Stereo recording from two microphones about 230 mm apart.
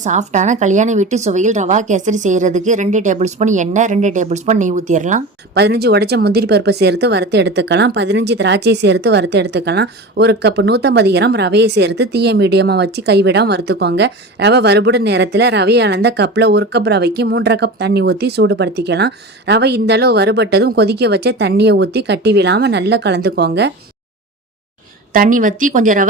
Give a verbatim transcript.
சாஃப்டான கல்யாண வீட்டு சுவையில் ரவா கேசரி செய்யறதுக்கு ரெண்டு டேபிள் ஸ்பூன் எண்ணெய், ரெண்டு டேபிள் ஸ்பூன் நெய் ஊற்றிடலாம். பதினஞ்சு உடைச்ச முந்திரி பருப்பை சேர்த்து வறுத்து எடுத்துக்கலாம். பதினஞ்சு திராட்சை சேர்த்து வறுத்து எடுத்துக்கலாம். ஒரு கப் நூற்றம்பது கிராம் ரவையை சேர்த்து தீய மீடியமாக வச்சு கைவிடாமல் வறுத்துக்கோங்க. ரவை வறுபடும் நேரத்தில் ரவையை அளந்த கப்பில் ஒரு கப் ரவைக்கு மூன்றரை கப் தண்ணி ஊற்றி சூடுபடுத்திக்கலாம். ரவை இந்த அளவு வறுபட்டதும் கொதிக்க வச்ச தண்ணியை ஊற்றி கட்டி விழாமல் நல்லா கலந்துக்கோங்க. தண்ணி வற்றி கொஞ்சம் ரவை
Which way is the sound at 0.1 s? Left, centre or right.
Right.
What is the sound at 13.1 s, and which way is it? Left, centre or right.
Speech, right.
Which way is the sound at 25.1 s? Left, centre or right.
Right.